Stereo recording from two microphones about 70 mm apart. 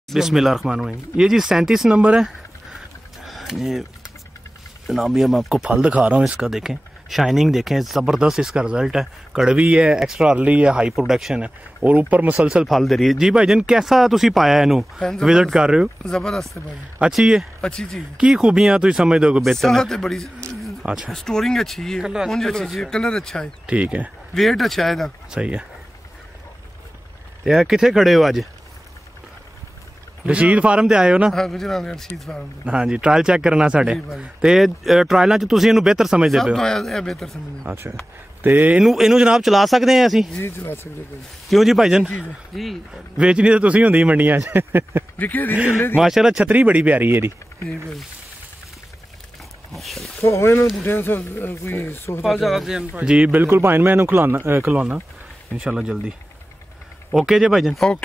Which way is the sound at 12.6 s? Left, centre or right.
Centre.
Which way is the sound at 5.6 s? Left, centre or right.
Centre.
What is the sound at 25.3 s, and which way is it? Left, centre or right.
A man's voice, centre.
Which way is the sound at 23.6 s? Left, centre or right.
Centre.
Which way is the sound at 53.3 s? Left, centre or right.
Right.